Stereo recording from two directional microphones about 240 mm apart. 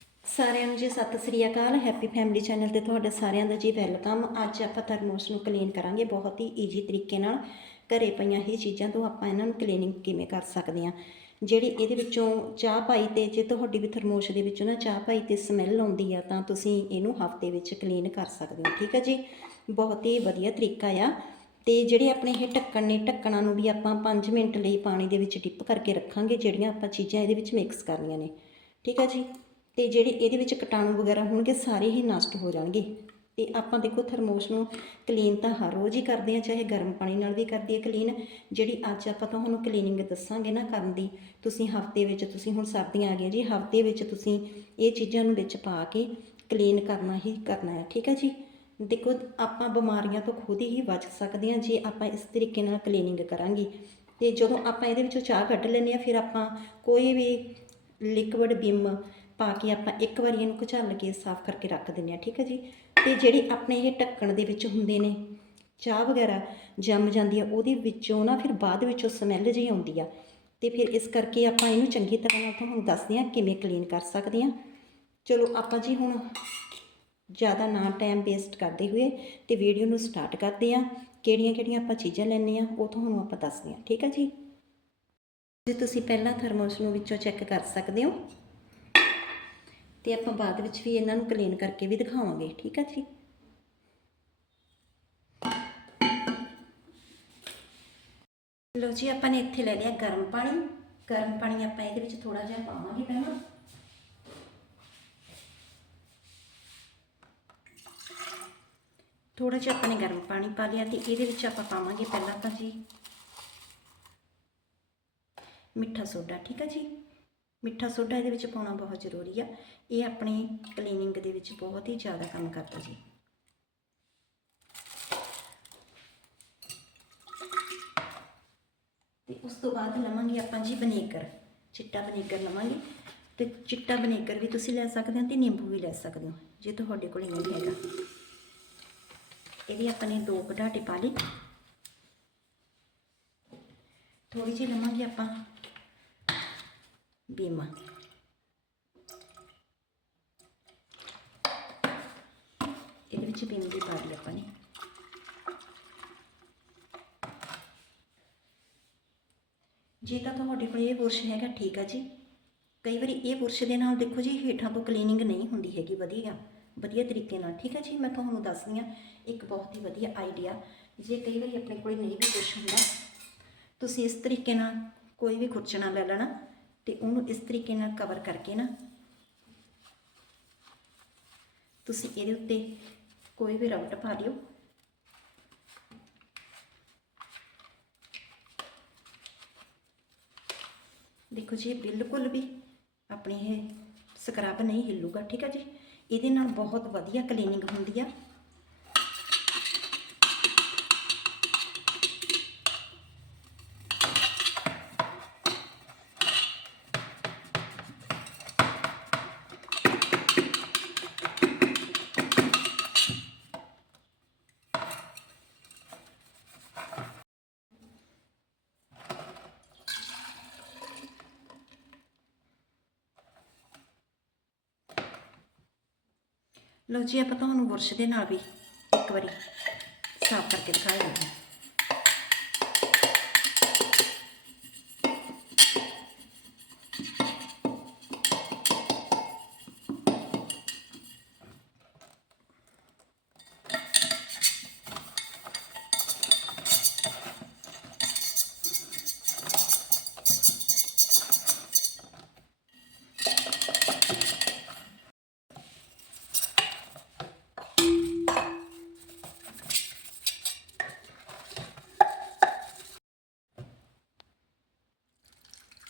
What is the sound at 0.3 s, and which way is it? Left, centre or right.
A woman's voice, left.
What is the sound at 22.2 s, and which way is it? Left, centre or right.
A woman's voice, left.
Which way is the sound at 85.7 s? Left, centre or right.
Left.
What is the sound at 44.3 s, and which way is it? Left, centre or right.
A woman's voice, left.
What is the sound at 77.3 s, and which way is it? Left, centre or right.
A woman's voice, left.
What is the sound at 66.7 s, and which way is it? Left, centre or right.
A woman's voice, left.